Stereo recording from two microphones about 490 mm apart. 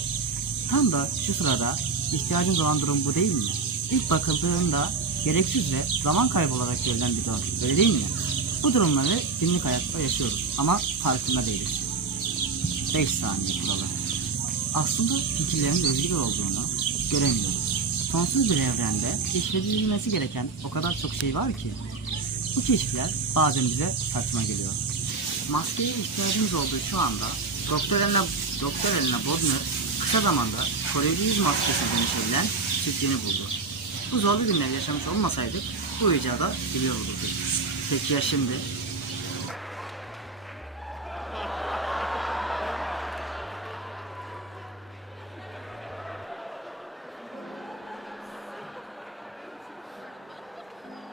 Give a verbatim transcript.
Tam da şu sırada ihtiyacımız olan durum bu değil mi? İlk bakıldığında gereksiz ve zaman kaybı olarak görülen bir durum. Öyle değil mi? Bu durumları günlük hayatta yaşıyoruz ama farkında değiliz. beş saniye kuralı. Aslında fikirlerin özgür olduğunu göremiyoruz. Sonsuz bir evrende keşfedilmesi gereken o kadar çok şey var ki bu keşifler bazen bize saçma geliyor. Maskeye ihtiyacımız olduğu şu anda Doktor Elena, Doktor Elena Bodmer kısa zamanda koruyucu yüz maskesine dönüşebilen çiftliğini buldu. Bu zorlu günleri yaşamış olmasaydık bu icada biliyor olurduk. Peki ya şimdi?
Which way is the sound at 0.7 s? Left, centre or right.
Left.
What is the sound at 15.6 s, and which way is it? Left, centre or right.
Speech, left.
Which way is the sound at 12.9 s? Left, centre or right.
Left.